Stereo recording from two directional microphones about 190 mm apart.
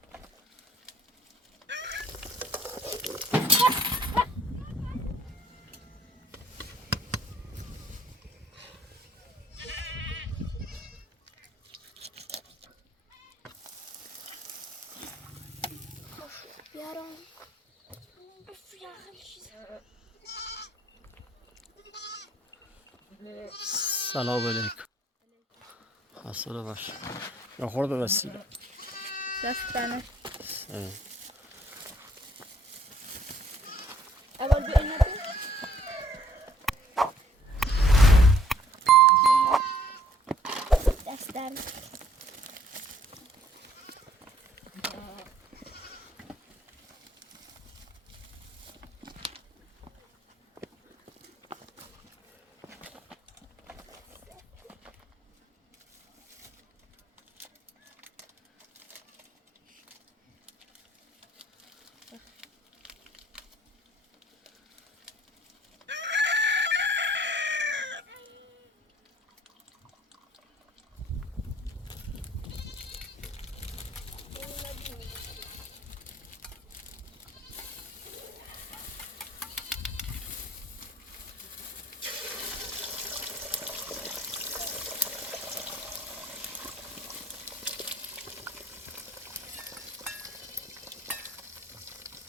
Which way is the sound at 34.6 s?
30° right (ahead or behind).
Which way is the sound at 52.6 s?
10° right (ahead or behind).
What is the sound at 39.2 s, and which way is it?
Insect, centre (ahead or behind).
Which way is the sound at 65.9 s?
70° right (ahead or behind).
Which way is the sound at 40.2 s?
5° right (ahead or behind).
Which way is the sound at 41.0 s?
35° right (ahead or behind).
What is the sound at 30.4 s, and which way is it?
Speech, 10° right (ahead or behind).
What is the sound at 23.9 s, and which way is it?
Speech, 10° right (ahead or behind).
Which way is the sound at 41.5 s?
45° right (ahead or behind).